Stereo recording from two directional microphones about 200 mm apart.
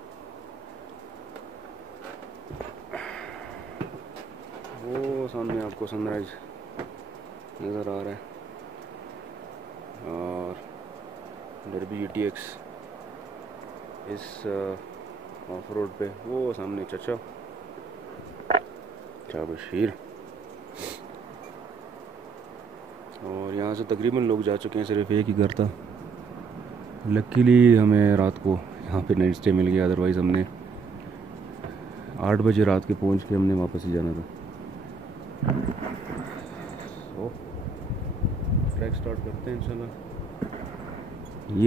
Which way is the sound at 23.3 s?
20° right (ahead or behind).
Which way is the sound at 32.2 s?
Centre (ahead or behind).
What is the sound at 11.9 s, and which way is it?
Speech, 10° right (ahead or behind).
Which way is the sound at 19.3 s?
5° right (ahead or behind).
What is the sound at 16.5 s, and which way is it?
Speech, 10° left (ahead or behind).